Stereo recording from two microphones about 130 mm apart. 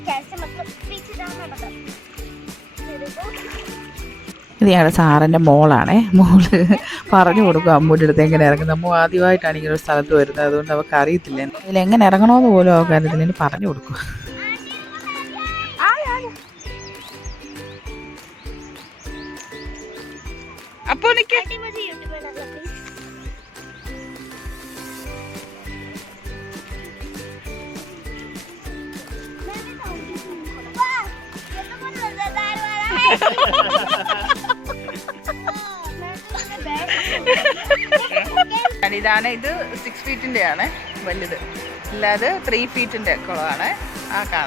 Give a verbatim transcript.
कैसे मतलब पीछे जाना पड़ता ഇത് ഞങ്ങളുടെ സാറിൻ്റെ മോളാണേ. മോള് പറഞ്ഞു കൊടുക്കും അമ്മൂൻ്റെ അടുത്ത് എങ്ങനെ ഇറങ്ങുന്നത്. അമ്മ ആദ്യമായിട്ടാണ് ഇങ്ങനെ ഒരു സ്ഥലത്ത് വരുന്നത്, അതുകൊണ്ട് അവർക്ക് അറിയത്തില്ല ഇതിലെങ്ങനെ ഇറങ്ങണമെന്ന് പോലും അവർക്ക് അറിയത്തില്ല. പറഞ്ഞു കൊടുക്കും. അപ്പോൾ ഇതാണ്. ഇത് സിക്സ് ഫീറ്റിൻ്റെ ആണ് വലുത്, അല്ലാതെ ത്രീ ഫീറ്റിൻ്റെ കുളമാണ് ആ കാണുന്നത്.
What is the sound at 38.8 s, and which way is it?
Speech, 10° right (ahead or behind).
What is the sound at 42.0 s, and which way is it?
Speech, 20° right (ahead or behind).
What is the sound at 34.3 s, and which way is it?
Music, centre (ahead or behind).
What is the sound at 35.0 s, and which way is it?
Music, 30° left (ahead or behind).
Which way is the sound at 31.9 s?
Centre (ahead or behind).